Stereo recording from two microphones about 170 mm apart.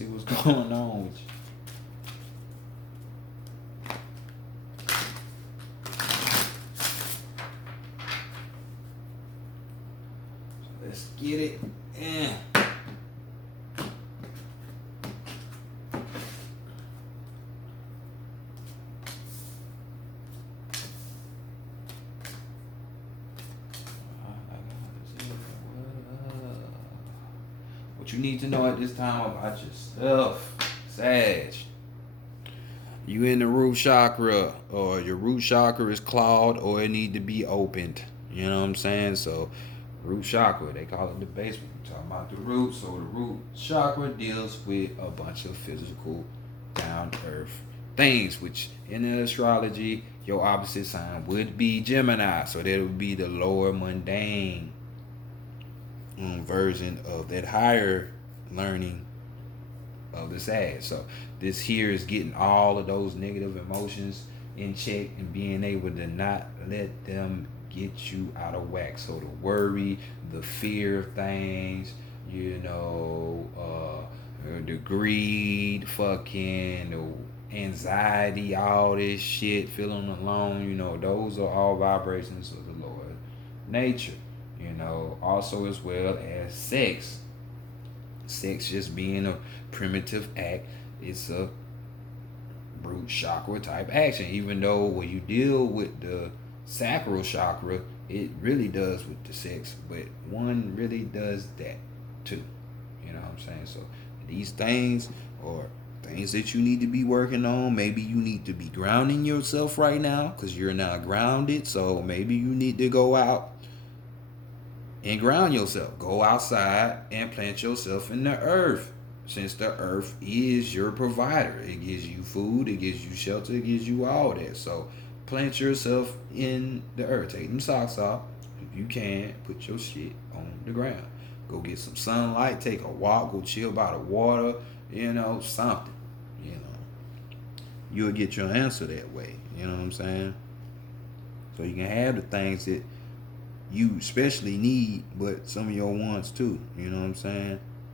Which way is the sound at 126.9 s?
60° left (ahead or behind).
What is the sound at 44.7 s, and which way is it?
Speech, 55° left (ahead or behind).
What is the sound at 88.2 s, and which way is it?
Speech, 65° left (ahead or behind).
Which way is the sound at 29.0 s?
50° left (ahead or behind).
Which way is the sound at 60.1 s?
60° left (ahead or behind).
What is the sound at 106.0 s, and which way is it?
Speech, 55° left (ahead or behind).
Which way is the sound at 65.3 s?
60° left (ahead or behind).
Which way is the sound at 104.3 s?
60° left (ahead or behind).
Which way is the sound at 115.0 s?
55° left (ahead or behind).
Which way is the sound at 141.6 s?
55° left (ahead or behind).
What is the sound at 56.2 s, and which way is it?
Speech, 55° left (ahead or behind).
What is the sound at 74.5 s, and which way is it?
Speech, 55° left (ahead or behind).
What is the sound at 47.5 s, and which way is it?
Speech, 60° left (ahead or behind).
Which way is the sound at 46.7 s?
60° left (ahead or behind).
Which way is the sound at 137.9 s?
55° left (ahead or behind).